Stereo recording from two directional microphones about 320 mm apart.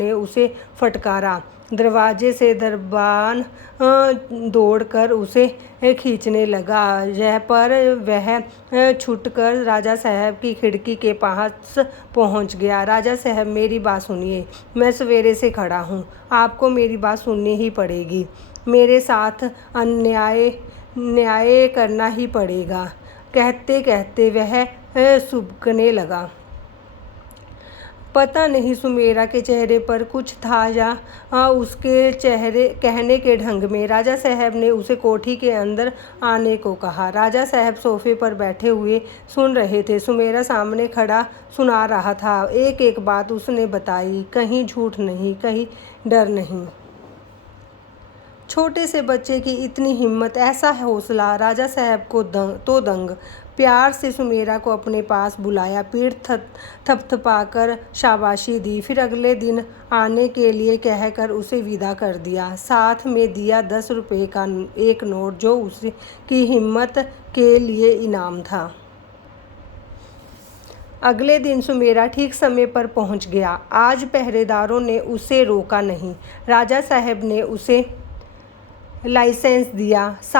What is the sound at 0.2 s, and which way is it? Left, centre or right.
A woman's voice, centre.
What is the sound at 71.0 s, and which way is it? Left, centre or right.
A woman's voice, centre.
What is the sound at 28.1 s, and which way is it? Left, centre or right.
A woman's voice, centre.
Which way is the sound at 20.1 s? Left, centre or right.
Centre.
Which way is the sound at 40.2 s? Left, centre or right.
Centre.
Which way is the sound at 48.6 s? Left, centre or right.
Centre.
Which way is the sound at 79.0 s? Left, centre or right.
Centre.